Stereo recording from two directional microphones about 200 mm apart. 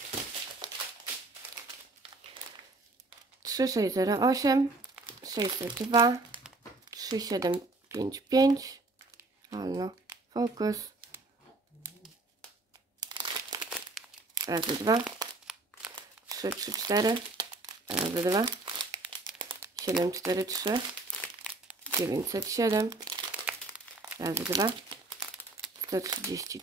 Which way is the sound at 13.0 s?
25° right (ahead or behind).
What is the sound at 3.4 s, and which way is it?
Speech, 20° right (ahead or behind).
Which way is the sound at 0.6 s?
20° right (ahead or behind).